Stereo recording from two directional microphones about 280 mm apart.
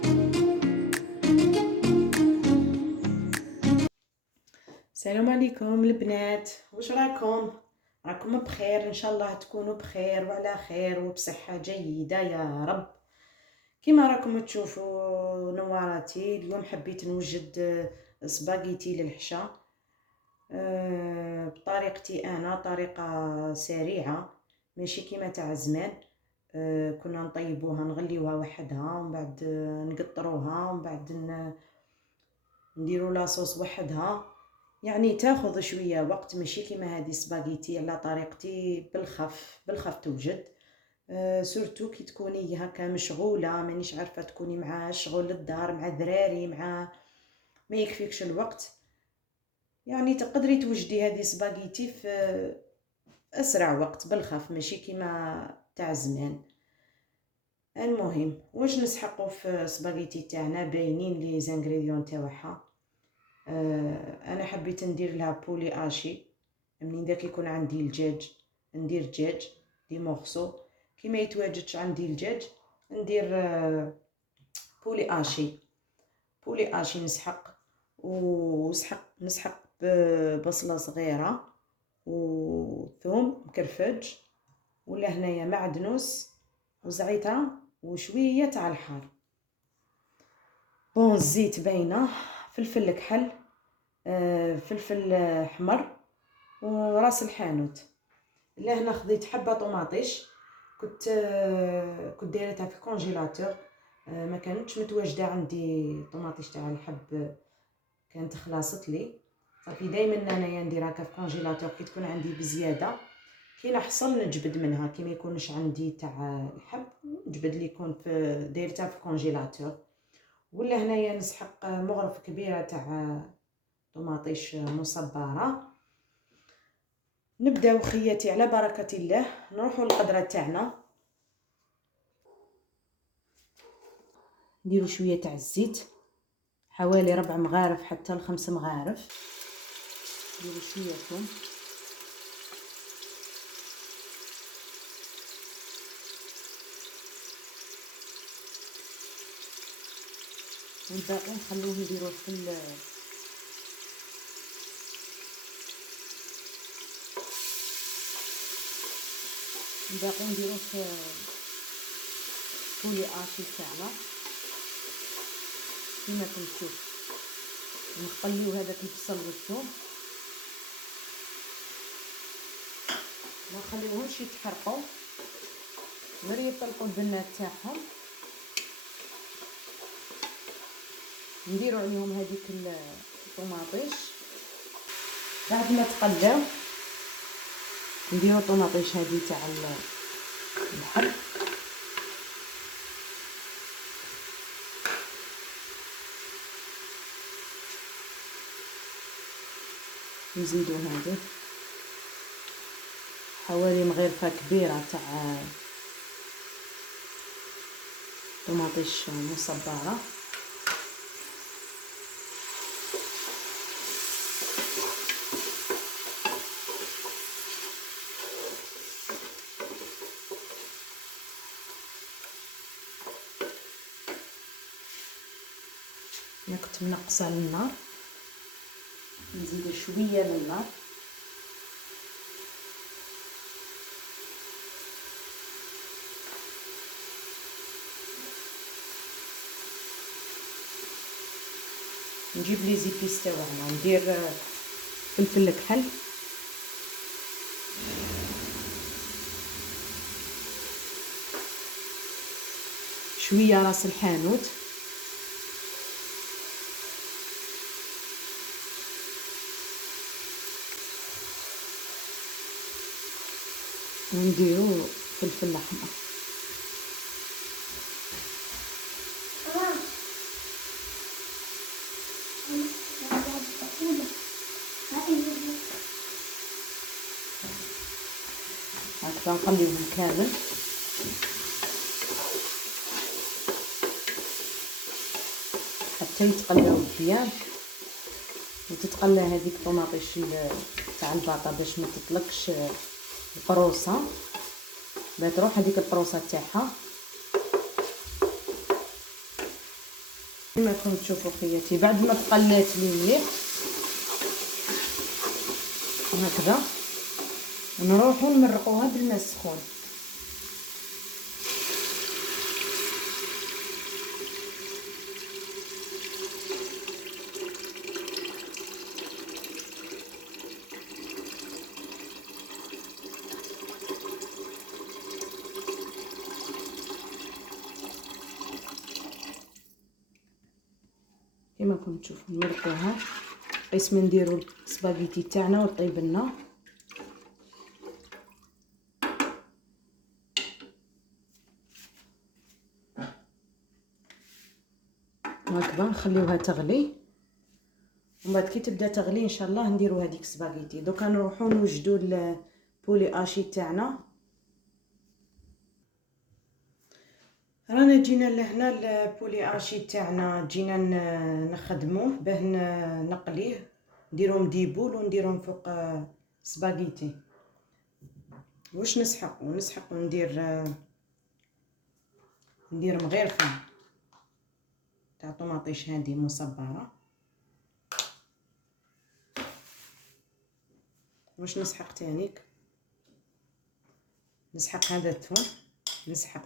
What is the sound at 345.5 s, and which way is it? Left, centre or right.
Speech, centre.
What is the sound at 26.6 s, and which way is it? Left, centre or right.
Speech, left.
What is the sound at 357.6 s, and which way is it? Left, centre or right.
Speech, left.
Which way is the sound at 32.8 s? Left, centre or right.
Left.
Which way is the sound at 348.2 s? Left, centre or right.
Centre.